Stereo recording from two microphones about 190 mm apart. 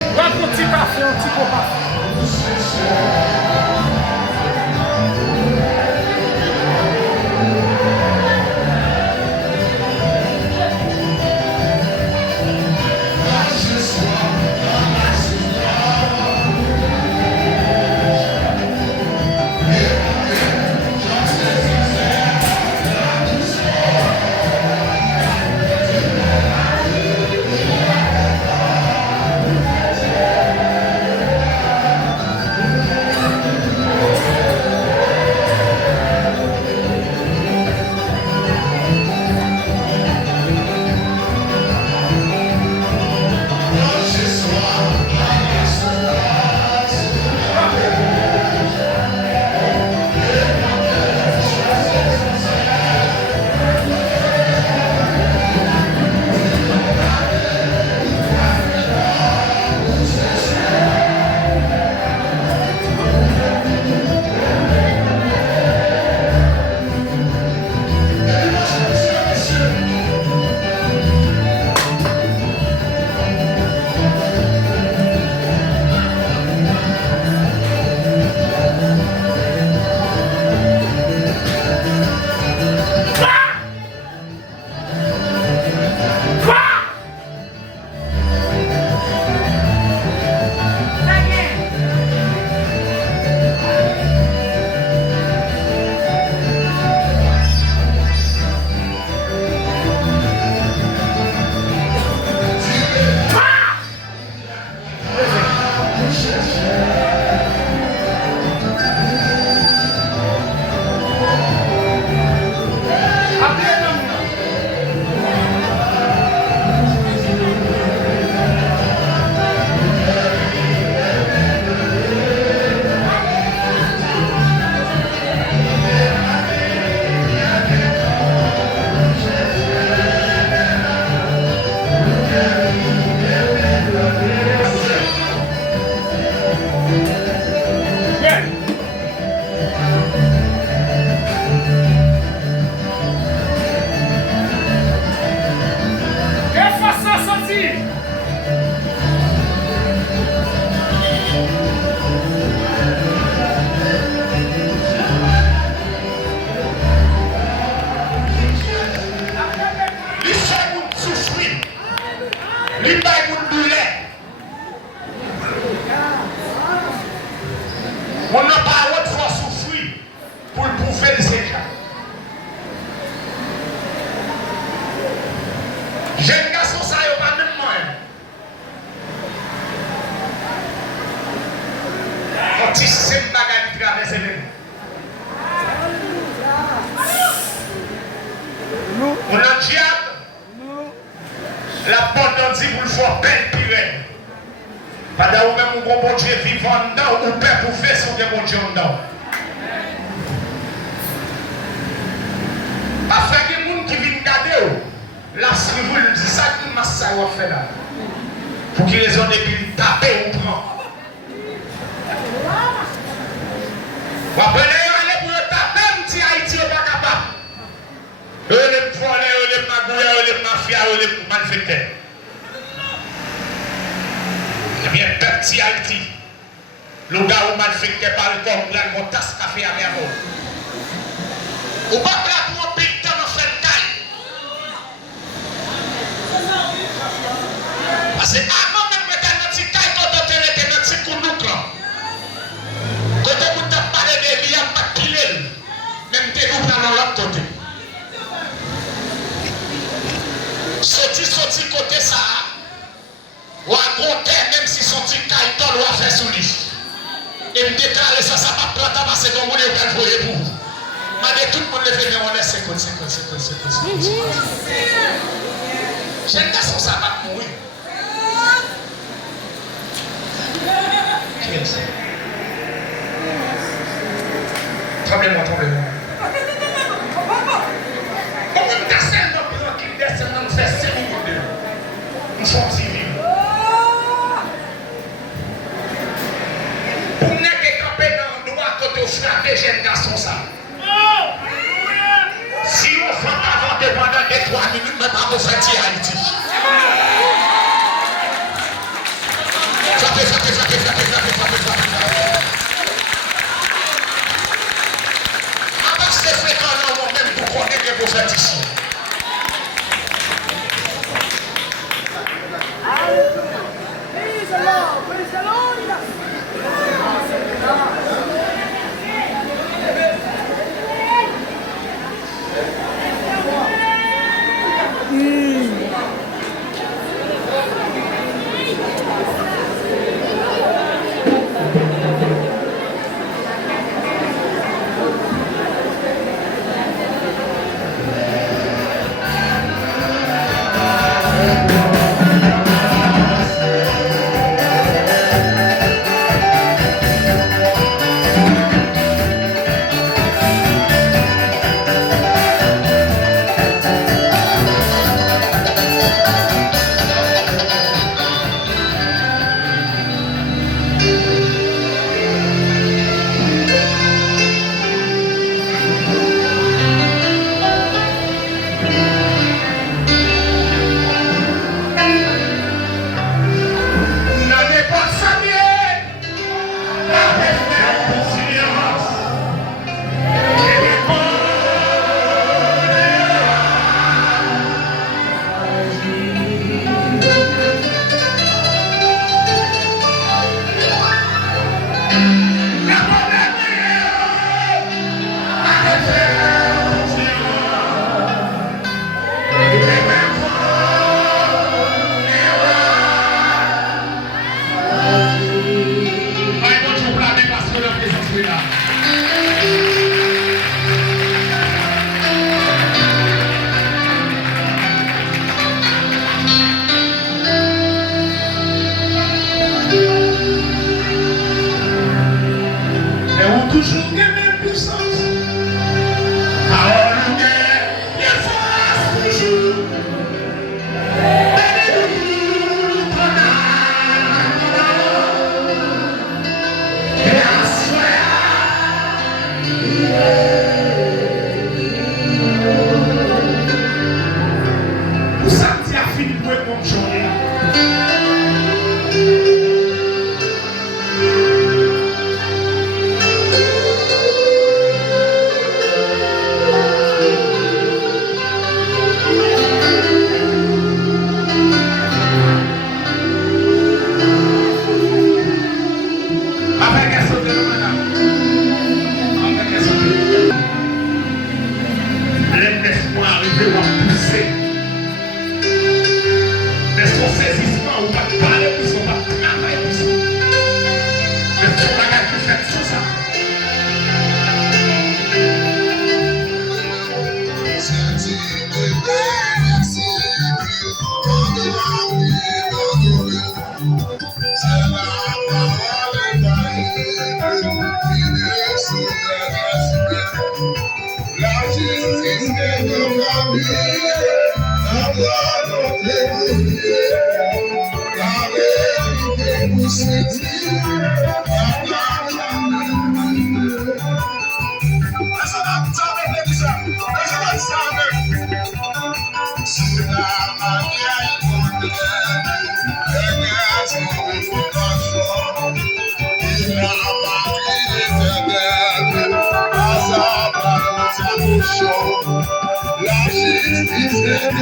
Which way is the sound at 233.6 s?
35° right (ahead or behind).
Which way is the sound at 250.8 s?
35° right (ahead or behind).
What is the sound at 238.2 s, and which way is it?
Music, 35° right (ahead or behind).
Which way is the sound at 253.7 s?
35° right (ahead or behind).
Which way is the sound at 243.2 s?
35° right (ahead or behind).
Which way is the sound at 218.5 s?
70° right (ahead or behind).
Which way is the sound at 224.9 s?
60° right (ahead or behind).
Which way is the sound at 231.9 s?
35° right (ahead or behind).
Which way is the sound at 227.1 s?
60° right (ahead or behind).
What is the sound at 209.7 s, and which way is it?
Music, 60° right (ahead or behind).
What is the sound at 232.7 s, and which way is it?
Music, 35° right (ahead or behind).